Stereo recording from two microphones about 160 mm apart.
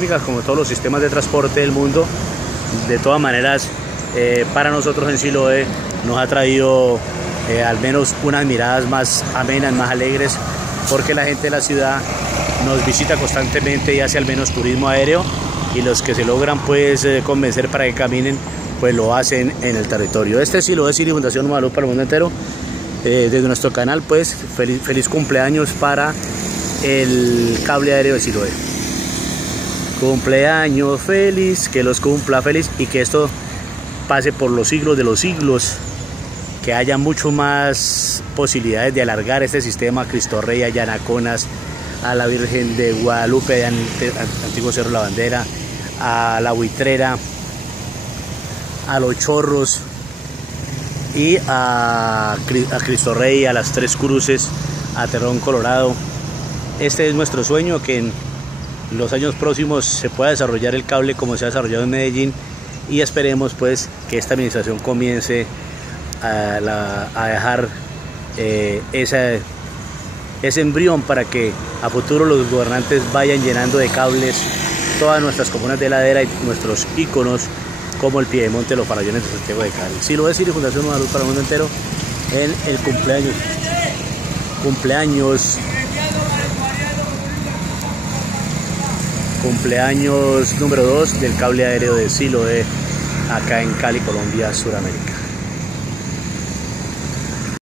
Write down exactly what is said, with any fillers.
Como todos los sistemas de transporte del mundo, de todas maneras, eh, para nosotros en Siloé nos ha traído eh, al menos unas miradas más amenas, más alegres, porque la gente de la ciudad nos visita constantemente y hace al menos turismo aéreo, y los que se logran pues eh, convencer para que caminen, pues lo hacen en el territorio. Este es Siloé City, Fundación Nueva Luz para el mundo entero. Eh, desde nuestro canal, pues feliz, feliz cumpleaños para el cable aéreo de Siloé. Cumpleaños feliz, que los cumpla feliz y que esto pase por los siglos de los siglos, que haya mucho más posibilidades de alargar este sistema a Cristo Rey, a Yanaconas, a la Virgen de Guadalupe, de Antiguo Cerro La Bandera, a la Buitrera, a los Chorros y a, a Cristo Rey, a las Tres Cruces, a Terrón Colorado. Este es nuestro sueño, que en los años próximos se pueda desarrollar el cable como se ha desarrollado en Medellín, y esperemos pues que esta administración comience a, la, a dejar eh, esa, ese embrión para que a futuro los gobernantes vayan llenando de cables todas nuestras comunas de ladera y nuestros íconos como el Piedemonte, los Farallones de Santiago de Cali. Siloé City, Fundación Nueva Luz para el mundo entero, en el cumpleaños cumpleaños cumpleaños número dos del cable aéreo de Siloé acá en Cali, Colombia, Sudamérica.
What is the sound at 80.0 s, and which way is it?
Speech, 15° right (ahead or behind).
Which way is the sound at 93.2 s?
Centre (ahead or behind).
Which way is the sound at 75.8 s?
Centre (ahead or behind).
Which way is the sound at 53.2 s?
Centre (ahead or behind).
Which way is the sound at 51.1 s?
15° right (ahead or behind).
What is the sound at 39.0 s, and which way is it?
Speech, 10° right (ahead or behind).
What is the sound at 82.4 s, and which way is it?
Speech, 20° right (ahead or behind).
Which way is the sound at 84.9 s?
15° right (ahead or behind).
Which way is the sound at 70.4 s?
5° right (ahead or behind).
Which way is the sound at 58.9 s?
5° left (ahead or behind).